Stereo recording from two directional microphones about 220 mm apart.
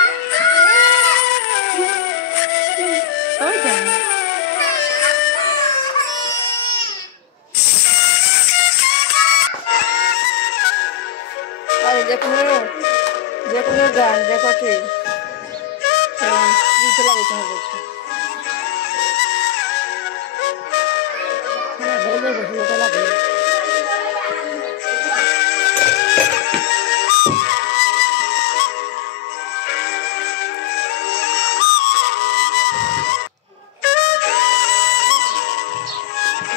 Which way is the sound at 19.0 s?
45° left (ahead or behind).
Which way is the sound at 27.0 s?
45° left (ahead or behind).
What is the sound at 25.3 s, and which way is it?
Music, 45° left (ahead or behind).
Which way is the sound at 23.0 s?
50° left (ahead or behind).